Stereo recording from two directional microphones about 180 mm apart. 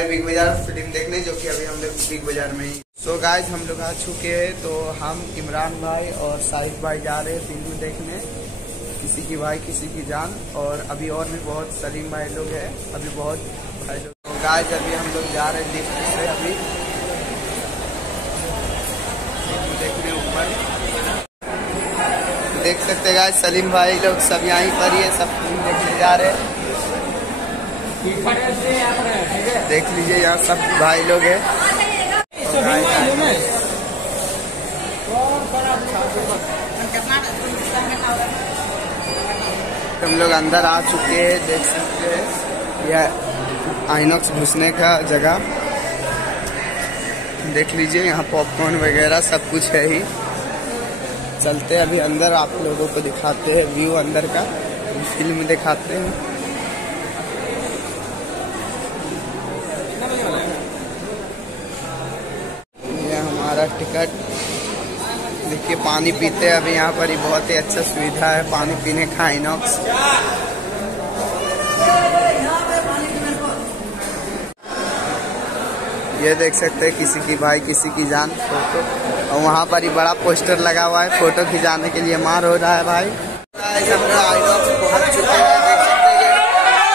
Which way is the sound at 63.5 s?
Centre (ahead or behind).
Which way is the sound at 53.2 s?
40° left (ahead or behind).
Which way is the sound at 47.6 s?
25° left (ahead or behind).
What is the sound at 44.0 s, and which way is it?
Speech, 40° left (ahead or behind).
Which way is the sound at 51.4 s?
35° left (ahead or behind).